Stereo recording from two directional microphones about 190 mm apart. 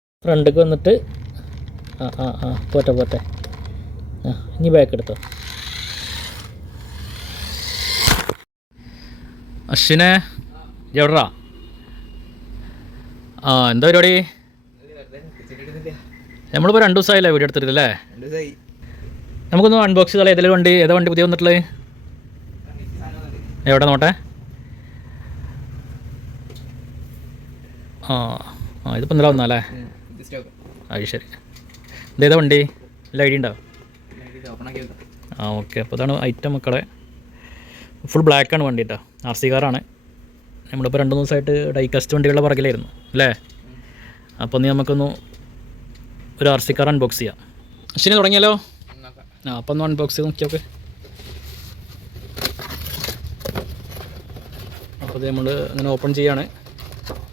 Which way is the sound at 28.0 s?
20° right (ahead or behind).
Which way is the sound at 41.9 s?
5° right (ahead or behind).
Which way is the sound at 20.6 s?
20° right (ahead or behind).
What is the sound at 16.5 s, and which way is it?
Speech, 15° right (ahead or behind).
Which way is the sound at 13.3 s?
20° right (ahead or behind).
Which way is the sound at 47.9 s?
30° right (ahead or behind).